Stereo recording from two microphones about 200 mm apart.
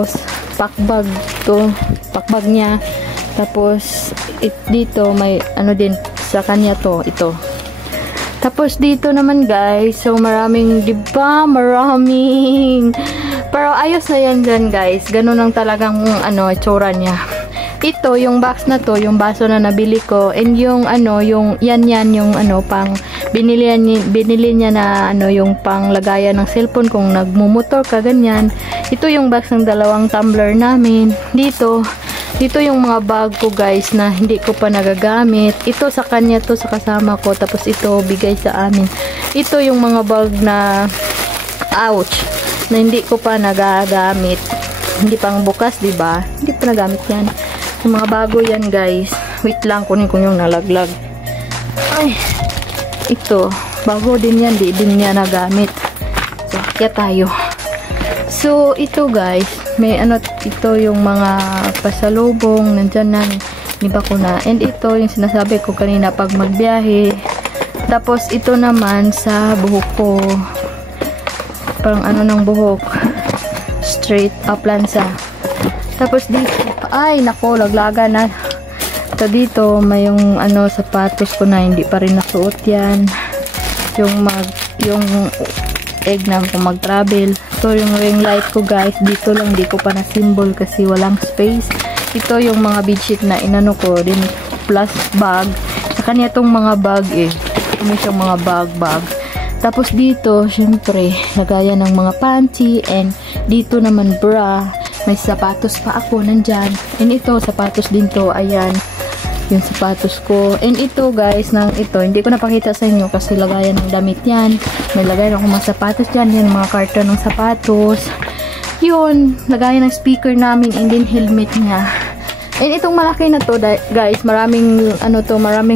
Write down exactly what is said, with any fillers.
pakbag to, pakbag niya. Tapos it, dito may ano din sa kanya to, ito. Tapos dito naman guys, so maraming, diba, maraming. Pero ayos na yan dyan guys. Ganun lang talagang ano, itsura niya. Ito, yung box na to, yung baso na nabili ko, and yung ano, yung yan yan, yung ano, pang binili niya, binili niya na ano, yung pang lagayan ng cellphone kung nagmumotor ka, ganyan. Ito yung box ng dalawang tumbler namin. Dito, dito yung mga bag ko guys na hindi ko pa nagagamit. Ito sa kanya to, sa kasama ko. Tapos ito, bigay sa amin. Ito yung mga bag na, ouch, na hindi ko pa nagagamit. Hindi pang bukas, diba? Hindi pa nagamit yan. Yung mga bago yan guys. Wait lang, kunin ko yung nalaglag. Ay, ito. Bago din yan, di din niya nagamit. So, kaya tayo. So, ito guys. May ano, ito yung mga pasalubong. Nandyan na, iba ko na. And ito yung sinasabi ko kanina pag magbiyahe. Tapos, ito naman sa buhok ko. Parang ano ng buhok. Straight up lansa. Tapos dito, ay nako, laglaga na. So dito, may yung ano, sapatos ko na hindi pa rin nasuot yan. Yung mag, yung egg na kung mag-travel. So yung ring light ko guys, dito lang, di ko pa na-symbol kasi walang space. Ito yung mga bedsheet na inano ko, din plus bag. Sa kanya itong mga bag eh. Ito siyang mga bag-bag. Tapos dito, syempre, lagayan ng mga panty. And dito naman bra. May sapatos pa ako nandyan. And ito, sapatos din to. Ayan. Yung sapatos ko. And ito guys, ng ito, hindi ko napakita sa inyo kasi lagayan ng damit yan. May lagayan ako mga sapatos dyan. Yan, mga karton ng sapatos. Yun, lagayan ng speaker namin and then helmet niya. And itong malaki na to guys, maraming, ano to, maraming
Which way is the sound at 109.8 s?
20° left (ahead or behind).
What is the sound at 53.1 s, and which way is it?
Speech, 10° left (ahead or behind).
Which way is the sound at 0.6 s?
20° left (ahead or behind).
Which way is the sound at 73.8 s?
Centre (ahead or behind).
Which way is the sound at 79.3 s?
10° left (ahead or behind).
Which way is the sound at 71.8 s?
5° right (ahead or behind).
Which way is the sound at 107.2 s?
20° left (ahead or behind).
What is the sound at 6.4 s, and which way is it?
Speech, 20° left (ahead or behind).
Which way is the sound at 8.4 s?
Centre (ahead or behind).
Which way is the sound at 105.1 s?
15° left (ahead or behind).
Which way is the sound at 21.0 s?
5° right (ahead or behind).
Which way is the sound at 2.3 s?
30° left (ahead or behind).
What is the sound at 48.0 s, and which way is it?
Speech, centre (ahead or behind).